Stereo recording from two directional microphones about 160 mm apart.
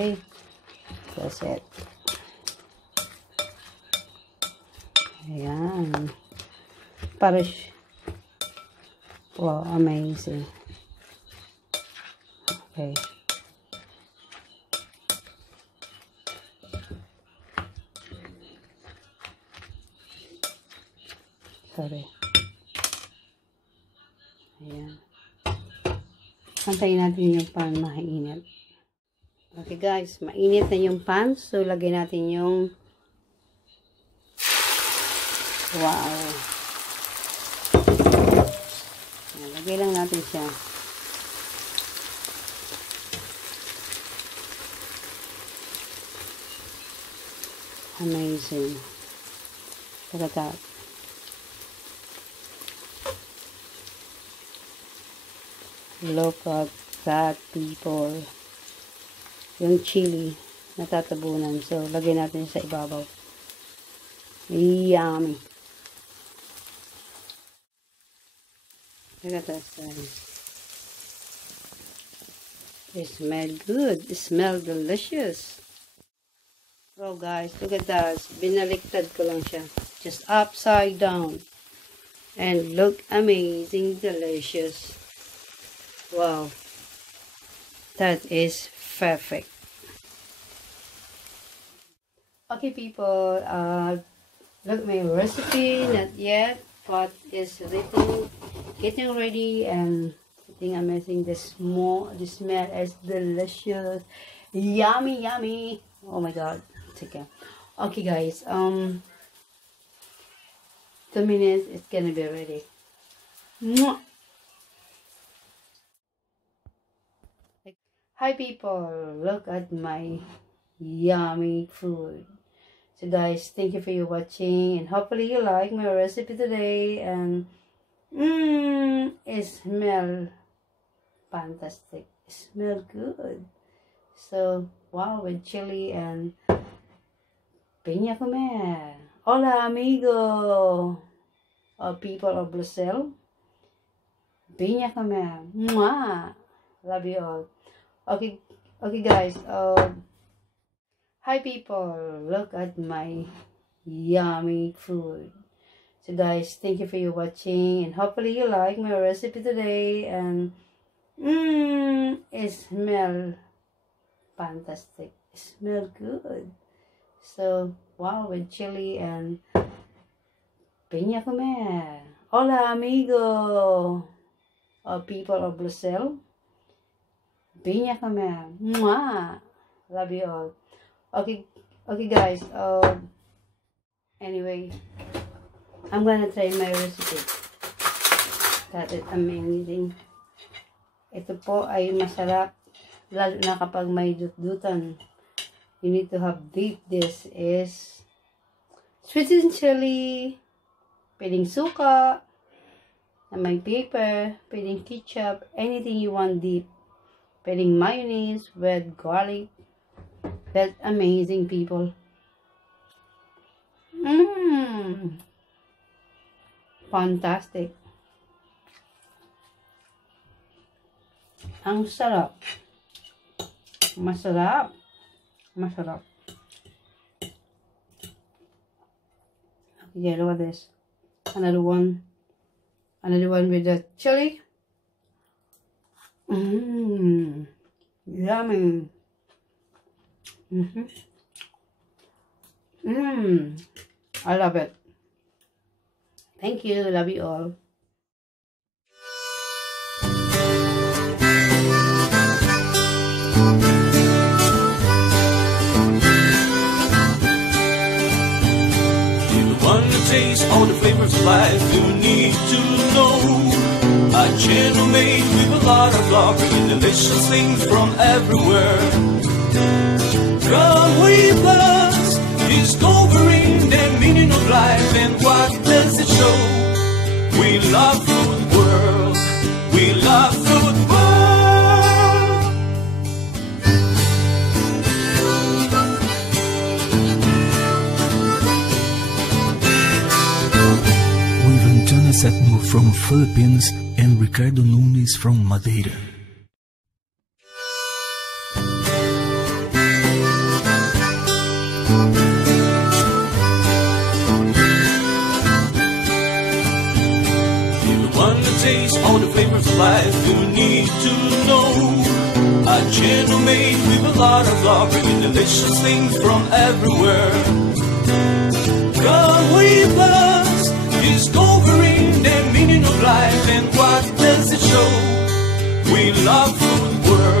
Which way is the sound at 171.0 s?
10° left (ahead or behind).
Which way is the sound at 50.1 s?
5° right (ahead or behind).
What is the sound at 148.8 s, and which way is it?
Speech, 15° left (ahead or behind).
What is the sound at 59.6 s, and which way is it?
Speech, 10° right (ahead or behind).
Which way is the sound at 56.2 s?
5° right (ahead or behind).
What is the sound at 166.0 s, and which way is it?
A woman's voice, 15° left (ahead or behind).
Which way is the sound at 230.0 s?
10° right (ahead or behind).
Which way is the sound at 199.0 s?
10° left (ahead or behind).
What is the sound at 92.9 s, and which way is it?
Speech, 5° left (ahead or behind).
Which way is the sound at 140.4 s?
15° left (ahead or behind).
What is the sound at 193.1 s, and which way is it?
Speech, 15° left (ahead or behind).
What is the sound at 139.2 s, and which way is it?
Speech, 15° left (ahead or behind).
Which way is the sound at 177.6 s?
15° left (ahead or behind).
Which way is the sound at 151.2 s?
10° left (ahead or behind).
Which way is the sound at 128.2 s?
5° left (ahead or behind).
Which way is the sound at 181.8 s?
10° left (ahead or behind).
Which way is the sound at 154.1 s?
20° left (ahead or behind).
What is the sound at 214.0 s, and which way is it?
A woman's voice, 10° left (ahead or behind).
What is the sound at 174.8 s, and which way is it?
A woman's voice, 15° left (ahead or behind).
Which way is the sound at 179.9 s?
15° left (ahead or behind).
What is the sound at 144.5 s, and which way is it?
Speech, 15° left (ahead or behind).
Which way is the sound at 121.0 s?
20° left (ahead or behind).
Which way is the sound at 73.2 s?
5° right (ahead or behind).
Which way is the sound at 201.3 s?
10° left (ahead or behind).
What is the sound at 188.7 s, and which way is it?
Speech, 10° left (ahead or behind).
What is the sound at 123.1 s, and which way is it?
Speech, 20° left (ahead or behind).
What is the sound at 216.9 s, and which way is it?
A woman's voice, centre (ahead or behind).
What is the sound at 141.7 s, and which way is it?
Speech, 15° left (ahead or behind).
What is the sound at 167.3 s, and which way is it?
Speech, 20° left (ahead or behind).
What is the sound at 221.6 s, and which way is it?
Speech, 5° right (ahead or behind).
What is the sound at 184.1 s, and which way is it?
A woman's voice, 10° left (ahead or behind).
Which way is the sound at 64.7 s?
10° right (ahead or behind).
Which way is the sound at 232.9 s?
20° left (ahead or behind).